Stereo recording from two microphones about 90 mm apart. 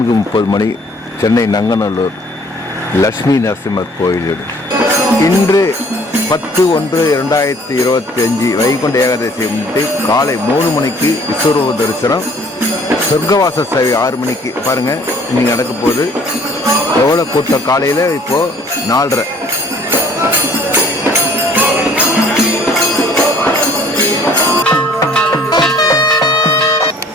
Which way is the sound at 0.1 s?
50° left (ahead or behind).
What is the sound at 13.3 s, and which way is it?
Speech, 50° left (ahead or behind).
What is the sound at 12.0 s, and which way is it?
Speech, 45° left (ahead or behind).